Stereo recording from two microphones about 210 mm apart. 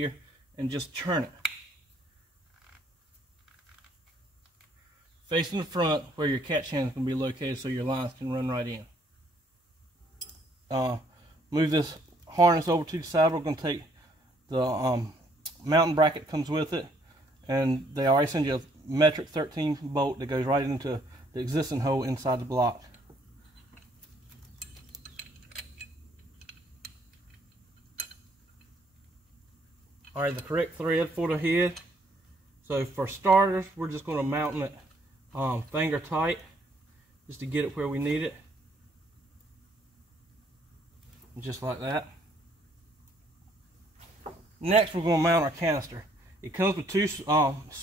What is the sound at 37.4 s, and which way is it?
Speech, 10° right (ahead or behind).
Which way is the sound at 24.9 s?
Centre (ahead or behind).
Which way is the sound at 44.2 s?
30° right (ahead or behind).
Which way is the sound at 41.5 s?
15° right (ahead or behind).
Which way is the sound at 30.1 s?
10° right (ahead or behind).